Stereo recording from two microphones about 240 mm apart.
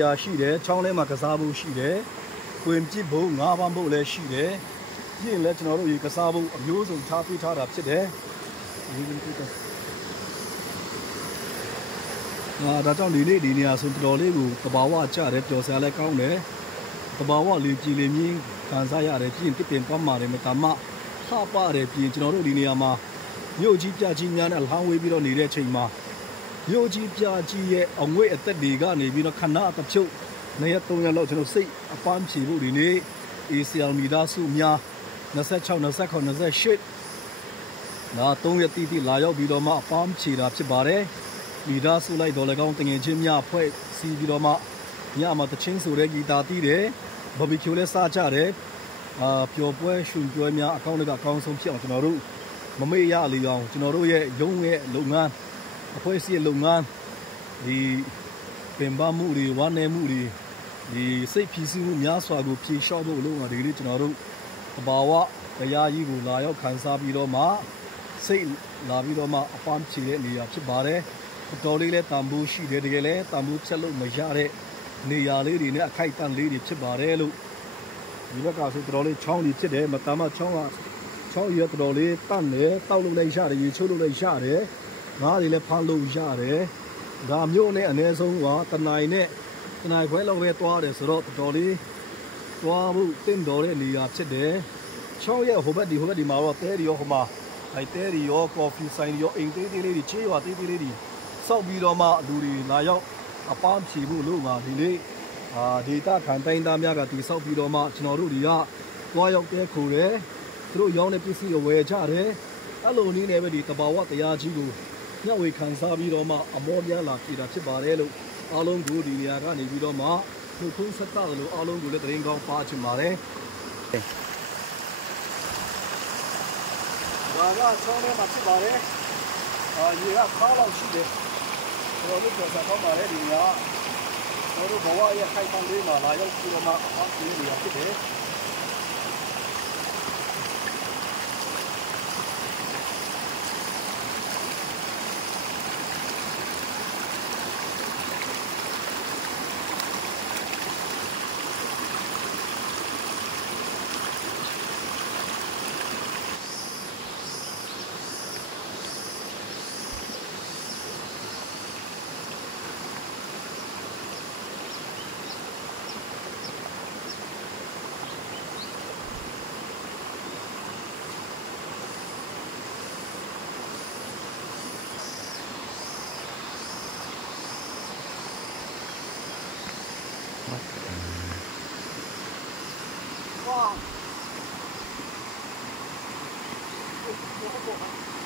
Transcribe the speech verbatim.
ရှိတယ်ချောင်းထဲမှာကစားဖို့ရှိတယ်ကွင်ပြစ်ဖို့ငါးပန်းဖို့လည်းရှိတယ်ပြင်လည်းကျွန်တော်တို့ရေကစားဖို့အမျိုးစုံထားပေးထားတာဖြစ်တယ်အာဒါကြောင့်ဒီနေ့ဒီနေရာဆိုတော်တော်လေးကိုတဘာဝကျတယ်ပျော်စရာလည်းကောင်းတယ်တဘာဝလေးကြည်လေးမြင်းခံစားရတယ်ပြင်တစ်ပင်သွားမှာတယ်မတမလှပါတယ်ပြင်ကျွန်တော်တို့ဒီနေရာမှာမြို့ကြီးပြကြီးများနဲ့လှမ်းဝေးပြီးတော့နေတဲ့အချိန်မှာမြို့ကြီးပြကြီးရဲ့အငွေ့အသက်တွေကနေပြီးတော့ခဏတစ်ဖြုတ်နေ့ရက်သုံးရက်လောက်ကျွန်တော်စိတ်အပန်းဖြေဖို့ဒီနေ့အေးဆီအယ်မီဒါစုများ26 29 28နာသုံးရက်တီးတီးလာရောက်ပြီးတော့မှအပန်းဖြေတာဖြစ်ပါတယ်မီဒါစုလိုက်တော်လည်းကောင်းတငယ်ချင်းများဖွဲ့စီပြီးတော့မှညမှာတချင်းဆိုတဲ့ဂီတာတီးတယ်ဘာဘီကျူလည်းစားကြတယ်အာပျော်ပွဲရှင်ပွဲများအကောင့်တွေကအကောင်းဆုံးဖြစ်အောင်ကျွန်တော်တို့မမေ့ရလေအောင်ကျွန်တော်တို့ရဲ့ရုံးရဲ့လုပ်ငန်းအဖွဲ့အစည်းရဲ့လုပ်ငန်းဒီပင်ပမှုတွေဝမ်းနည်းမှုတွေဒီစိတ်ဖြီးစည်းမှုများစွာကိုဖြေလျှော့ဖို့လို့ဒီနေ့ကျွန်တော်တို့တဘာဝတရားကြီးကိုလာရောက်ခံစားပြီးတော့မှစိတ်လာပြီးတော့မှအပန်းဖြေတဲ့နေရာဖြစ်ပါတယ်တော်လေးလည်းတန်ဖိုးရှိတယ်တကယ်လည်းတန်ဖိုးချက်လို့မရတဲ့နေရာလေးတွေနဲ့အခိုက်အတန့်လေးတွေဖြစ်ပါတယ်လို့ဒီဘက်ကဆိုတော်လေးချောင်းကြီးဖြစ်တယ်မတမ်းမချောင်းကချောင်းရတော်လေးတန့်တယ်တောက်လို့လည်းရတယ်ရေချိုးလို့လည်းရတယ်ငါးတွေလည်းဖမ်းလို့ရတယ်ဒါမျိုးနဲ့အနည်းဆုံးကတနိုင်နဲ့တနိုင်ခွဲလောက်ပဲသွားတယ်ဆိုတော့တော်လေးသွားဖို့တင့်တော်တဲ့နေရာဖြစ်တယ်ချောင်းရဲ့ဟိုဘက်ဒီဟိုဘက်ဒီမှာတော့တဲရီရောဟိုမှာအဲတဲရီရောကော်ဖီဆိုင်ရောအိမ်သေးသေးလေးတွေချေးရွာသေးသေးလေးတွေစောက်ပြီးတော့မှလူတွေလာရောက်အပန်းဖြေဖို့လို့ကဒီနေ့အာဒေတာခံတိုင်းသားများကဒီစောက်ပြီးတော့မှကျွန်တော်တို့တွေကသွားရောက်တဲခိုတယ်သူတို့ရောင်းတဲ့ပစ္စည်းကိုဝယ်ကြတယ်အဲ့လိုနည်းနဲ့ပဲဒီတဘာဝတရားကြီးကိုညဝေခံစားပြီးတော့မှအမောများလာပြည်တာဖြစ်ပါတယ်လို့အားလုံးကိုဒီနေရာကနေပြီးတော့မှလူခုံးဆက်တာလို့အားလုံးကိုလည်းတရင်ကောင်းပါချင်ပါတယ်ဒါကဆောင်းထဲမှာဖြစ်ပါတယ်အာရေကခါလောက်ရှိတယ်တော်တော်လေးကြောက်ကောင်းပါတယ်ဒီကတို့တို့ဘဝရဲ့ခိုင်ပန်းလေးမှာလာရောက်ပြီးတော့မှအားကြီးနေရဖြစ်တယ်Wow.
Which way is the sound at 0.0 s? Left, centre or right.
Centre.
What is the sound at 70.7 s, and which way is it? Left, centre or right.
Speech, centre.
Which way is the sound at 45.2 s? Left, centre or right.
Centre.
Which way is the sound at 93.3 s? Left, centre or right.
Centre.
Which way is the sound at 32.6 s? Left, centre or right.
Centre.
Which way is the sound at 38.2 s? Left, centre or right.
Centre.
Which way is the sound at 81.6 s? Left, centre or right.
Centre.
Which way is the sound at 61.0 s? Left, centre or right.
Centre.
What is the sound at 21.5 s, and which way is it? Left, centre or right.
Speech, centre.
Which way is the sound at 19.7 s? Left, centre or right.
Centre.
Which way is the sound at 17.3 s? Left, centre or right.
Centre.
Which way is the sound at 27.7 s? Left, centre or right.
Centre.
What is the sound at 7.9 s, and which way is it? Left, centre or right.
Speech, centre.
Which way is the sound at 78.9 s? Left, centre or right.
Centre.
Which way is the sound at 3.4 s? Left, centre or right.
Centre.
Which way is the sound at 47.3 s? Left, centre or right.
Centre.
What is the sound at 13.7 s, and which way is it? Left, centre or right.
Speech, centre.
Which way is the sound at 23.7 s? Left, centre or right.
Left.